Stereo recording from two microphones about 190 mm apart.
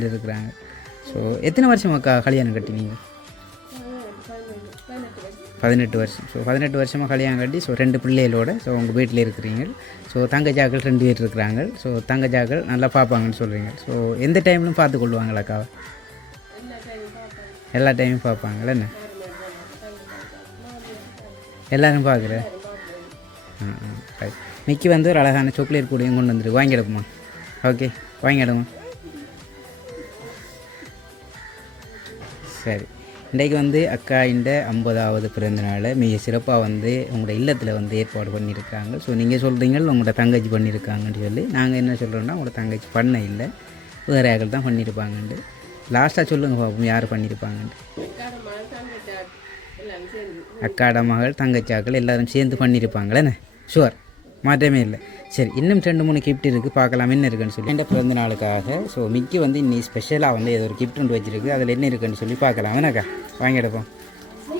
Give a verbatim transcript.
இருக்கிறாங்க. ஸோ எத்தனை வருஷம் அக்கா கல்யாணம் கட்டினீங்க? பதினெட்டு வருஷம். ஸோ பதினெட்டு வருஷமாக கல்யாணம் கட்டி ஸோ ரெண்டு பிள்ளைகளோட ஸோ உங்கள் வீட்டில் இருக்கிறீங்க. ஸோ தங்கச்சாக்கள் ரெண்டு பேர் இருக்கிறாங்க. ஸோ தங்கச்சாக்கள் நல்லா பார்ப்பாங்கன்னு சொல்கிறீங்க. ஸோ எந்த டைம்லும் பார்த்து கொள்வாங்களாக்கா? எல்லா டைமும் பார்ப்பாங்களே என்ன? எல்லோரும் பார்க்குறேன். ஆ ஆ ரைட். மிக்கி வந்து ஒரு அழகான சாக்லேட் கூடையும் கொண்டு வந்துட்டு வாங்கிடுமா? ஓகே வாங்கிடுமா? சரி. இன்றைக்கு வந்து அக்கா இந்த ஐம்பதாவது பிறந்தநாளை மிக சிறப்பாக வந்து உங்களோட இல்லத்தில் வந்து ஏற்பாடு பண்ணியிருக்காங்க. ஸோ நீங்கள் சொல்கிறீங்க உங்களோட தங்கச்சி பண்ணியிருக்காங்கன்னு சொல்லி. நாங்கள் என்ன சொல்கிறோன்னா உங்களோட தங்கச்சி பண்ண இல்லை, வேறு யார்கள் தான் பண்ணியிருப்பாங்கன்ட்டு. லாஸ்ட்டாக சொல்லுங்கள் பார்ப்போம் யார் பண்ணியிருப்பாங்கன்ட்டு. அக்காட மகள் தங்கச்சாக்கள் எல்லோரும் சேர்ந்து பண்ணியிருப்பாங்களேண்ணே? ஷுவர், மாற்றமே இல்லை. சரி, இன்னும் ரெண்டு மூணு கிஃப்ட் இருக்குது, பார்க்கலாம் என்ன இருக்குன்னு சொல்லி. என் பிறந்த நாளுக்காக ஸோ மிக்கி வந்து இன்னி ஸ்பெஷலாக வந்து ஏதோ ஒரு கிஃப்ட் ஒன்று வச்சுருக்கு. அதில் என்ன இருக்குன்னு சொல்லி பார்க்கலாம். வேணாக்கா வாங்கிடுப்போம்.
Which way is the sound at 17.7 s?
55° left (ahead or behind).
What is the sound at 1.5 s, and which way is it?
Speech, 60° left (ahead or behind).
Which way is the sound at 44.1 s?
55° left (ahead or behind).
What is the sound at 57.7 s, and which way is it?
Speech, 25° left (ahead or behind).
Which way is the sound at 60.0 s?
35° left (ahead or behind).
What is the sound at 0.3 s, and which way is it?
Speech, 55° left (ahead or behind).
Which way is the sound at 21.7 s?
60° left (ahead or behind).